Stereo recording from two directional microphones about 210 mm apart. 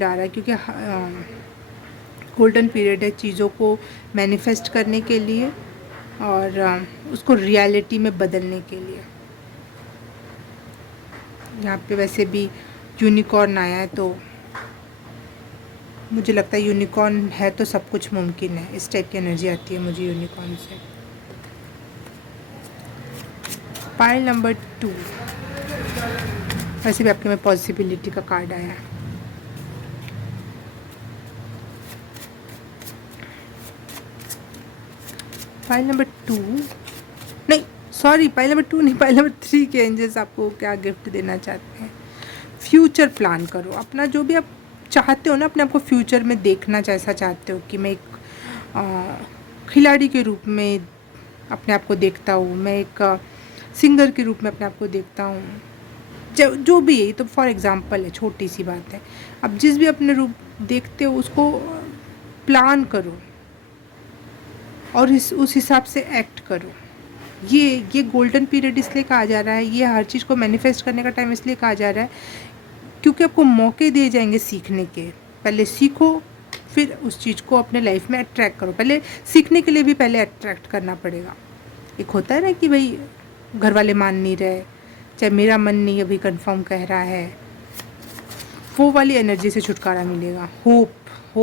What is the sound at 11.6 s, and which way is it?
Speech, 50° left (ahead or behind).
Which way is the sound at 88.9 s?
50° left (ahead or behind).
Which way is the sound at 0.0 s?
50° left (ahead or behind).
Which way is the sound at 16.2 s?
50° left (ahead or behind).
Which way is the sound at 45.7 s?
50° left (ahead or behind).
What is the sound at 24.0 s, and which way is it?
Speech, 55° left (ahead or behind).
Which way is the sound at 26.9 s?
55° left (ahead or behind).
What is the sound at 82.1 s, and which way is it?
Speech, 55° left (ahead or behind).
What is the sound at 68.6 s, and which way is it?
Speech, 50° left (ahead or behind).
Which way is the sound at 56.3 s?
50° left (ahead or behind).